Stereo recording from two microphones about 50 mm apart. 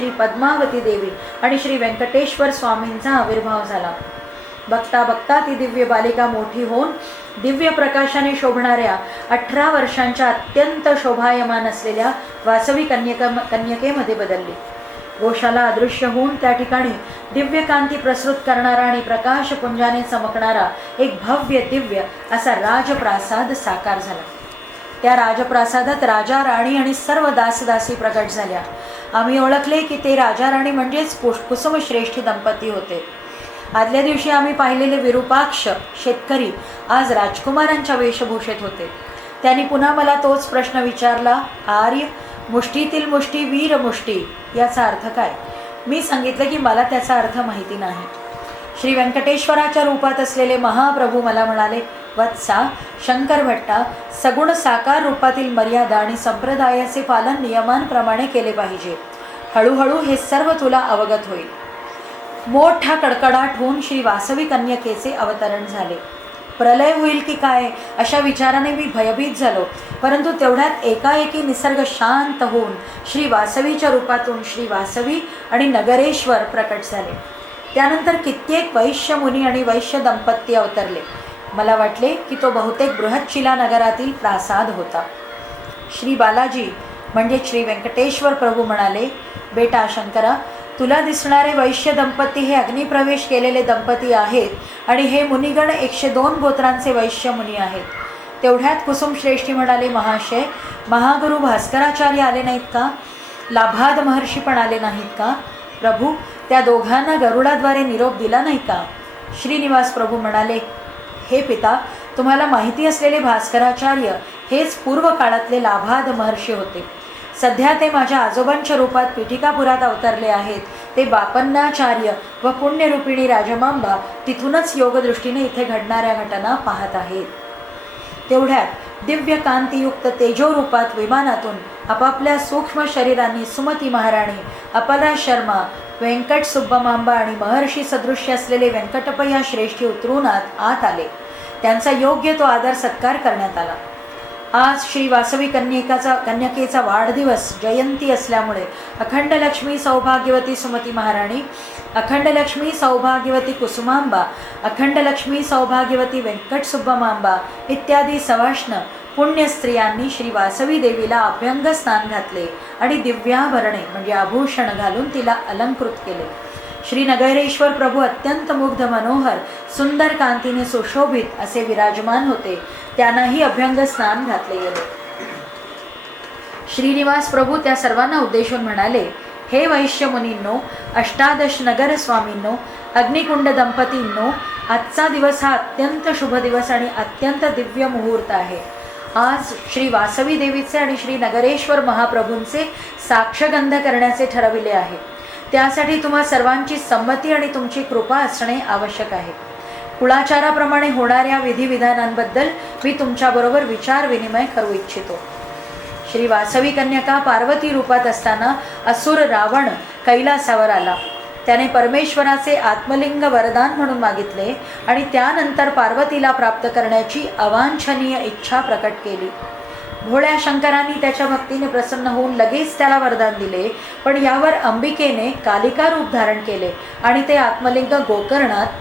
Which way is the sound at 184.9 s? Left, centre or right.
Right.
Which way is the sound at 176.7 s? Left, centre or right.
Centre.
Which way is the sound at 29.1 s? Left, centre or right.
Centre.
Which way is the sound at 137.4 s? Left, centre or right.
Centre.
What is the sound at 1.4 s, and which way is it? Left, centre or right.
A woman's voice, right.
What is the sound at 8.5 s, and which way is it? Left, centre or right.
A woman's voice, centre.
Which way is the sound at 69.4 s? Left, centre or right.
Right.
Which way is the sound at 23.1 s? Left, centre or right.
Centre.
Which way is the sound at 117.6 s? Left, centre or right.
Centre.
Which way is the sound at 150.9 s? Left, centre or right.
Centre.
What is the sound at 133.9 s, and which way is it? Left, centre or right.
A woman's voice, centre.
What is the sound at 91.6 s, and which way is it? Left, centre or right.
A woman's voice, centre.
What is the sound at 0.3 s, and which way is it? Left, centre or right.
A woman's voice, centre.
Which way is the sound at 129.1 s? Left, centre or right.
Centre.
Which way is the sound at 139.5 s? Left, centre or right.
Centre.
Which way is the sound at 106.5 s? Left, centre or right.
Centre.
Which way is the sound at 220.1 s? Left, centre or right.
Centre.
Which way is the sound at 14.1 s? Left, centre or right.
Centre.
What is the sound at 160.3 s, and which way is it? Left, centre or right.
A woman's voice, centre.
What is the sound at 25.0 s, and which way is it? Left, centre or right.
A woman's voice, centre.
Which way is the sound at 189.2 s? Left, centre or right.
Centre.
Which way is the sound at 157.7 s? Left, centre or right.
Centre.